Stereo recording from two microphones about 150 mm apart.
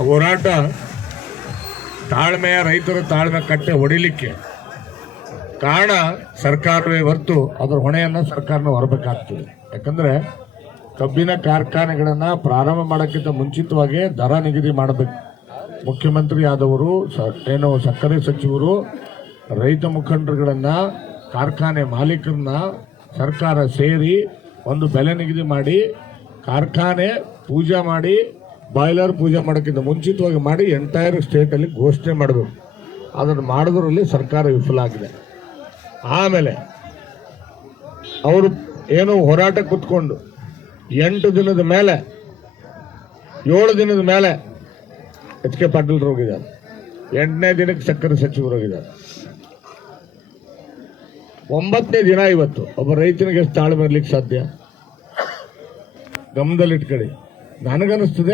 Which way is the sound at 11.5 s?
30° right (ahead or behind).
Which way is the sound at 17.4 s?
35° right (ahead or behind).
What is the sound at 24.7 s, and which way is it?
A man's voice, 60° right (ahead or behind).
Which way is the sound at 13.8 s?
40° left (ahead or behind).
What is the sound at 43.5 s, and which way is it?
A man's voice, 20° right (ahead or behind).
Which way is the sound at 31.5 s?
15° right (ahead or behind).